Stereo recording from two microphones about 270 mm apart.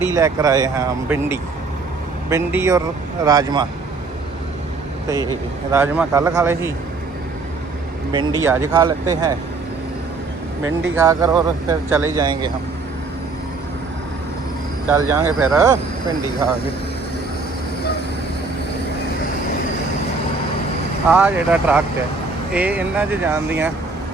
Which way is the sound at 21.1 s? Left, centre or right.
Centre.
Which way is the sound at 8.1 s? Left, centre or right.
Centre.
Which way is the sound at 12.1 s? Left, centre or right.
Centre.